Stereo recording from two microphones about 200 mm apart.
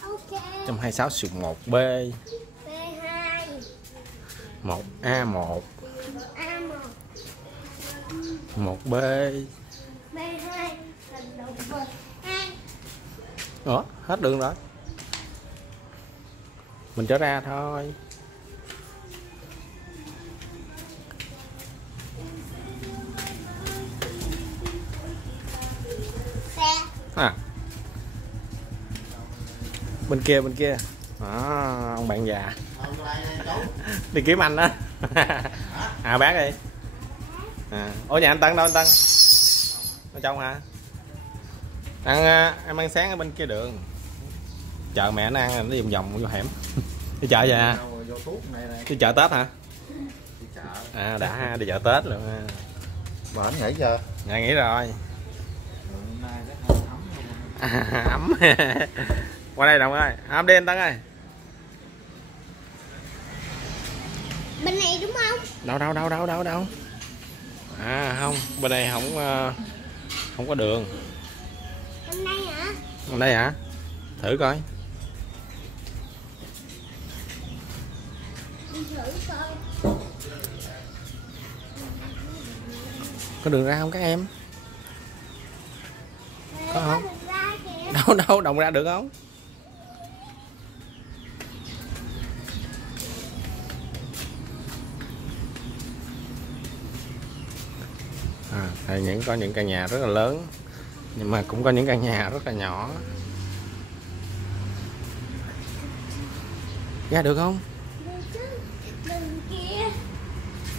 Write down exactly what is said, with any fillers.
một trăm hai mươi sáu trừ một B. B hai. một A một. A một. một B. B hai là động vật hai. Ủa, hết đường rồi. Mình trở ra thôi. À. Bên kia bên kia à, ông bạn già đi kiếm anh đó. À bác đi à. Ủa nhà anh Tân đâu anh Tân ở trong hả? Ăn em ăn sáng ở bên kia đường, chờ mẹ nó ăn nó vòng vòng vô hẻm. Đi chợ về à? Đi chợ Tết hả? À đã đi chợ Tết luôn. Bà anh nghỉ chưa? Dạ nghỉ rồi. À, ấm. Qua đây Đồng ơi, ấm đi anh Tân ơi. Bên này đúng không? Đâu đâu đâu đâu đâu đâu. À không, bên này không không có đường. Bên đây hả? Bên đây hả? Thử coi. Đi thử coi. Có đường ra không các em? Có không? Đâu đâu Đồng ra được không? À, thì những có những căn nhà rất là lớn nhưng mà cũng có những căn nhà rất là nhỏ. Ra được không?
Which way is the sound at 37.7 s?
15° right (ahead or behind).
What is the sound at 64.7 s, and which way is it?
Children playing, 20° left (ahead or behind).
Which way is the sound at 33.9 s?
10° right (ahead or behind).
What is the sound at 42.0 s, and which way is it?
Speech, 20° right (ahead or behind).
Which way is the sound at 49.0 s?
35° right (ahead or behind).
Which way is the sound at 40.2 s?
10° right (ahead or behind).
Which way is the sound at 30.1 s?
15° right (ahead or behind).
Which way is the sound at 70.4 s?
25° left (ahead or behind).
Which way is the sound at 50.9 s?
20° right (ahead or behind).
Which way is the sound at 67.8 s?
5° left (ahead or behind).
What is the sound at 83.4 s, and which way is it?
Speech, 20° right (ahead or behind).